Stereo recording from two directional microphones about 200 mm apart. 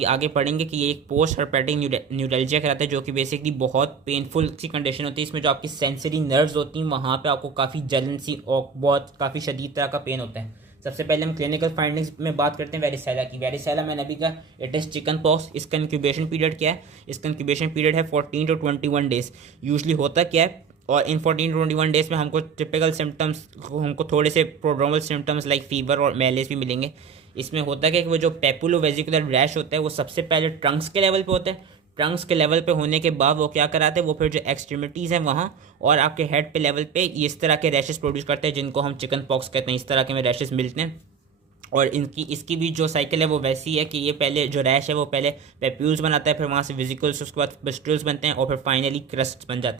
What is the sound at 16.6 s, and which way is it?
Speech, 35° right (ahead or behind).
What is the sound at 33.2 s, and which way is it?
Speech, 40° right (ahead or behind).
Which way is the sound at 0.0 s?
35° right (ahead or behind).